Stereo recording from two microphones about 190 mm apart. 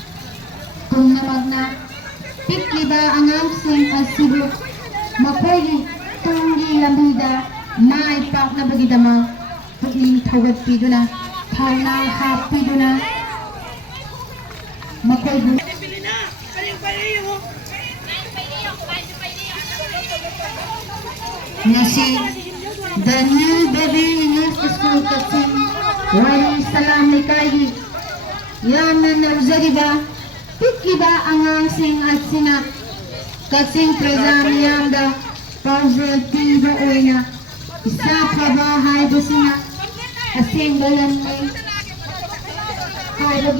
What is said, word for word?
Kung namagna pitliba ang amsing asibuk makoy tunggi lamida mai pak na bagidama pagning tawad piduna tawna hapiduna makoy bu nasi Daniel baby ingat school kasi wali salam nikayi yaman nauzariba pitliba ang amsing at sinak kasing prezamiyam da pauze tiba oina isa pa bahay basina asing balan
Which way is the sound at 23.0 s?
60° left (ahead or behind).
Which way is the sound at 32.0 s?
25° left (ahead or behind).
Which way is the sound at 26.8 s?
70° left (ahead or behind).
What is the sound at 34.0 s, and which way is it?
Speech, 55° left (ahead or behind).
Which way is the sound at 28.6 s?
65° left (ahead or behind).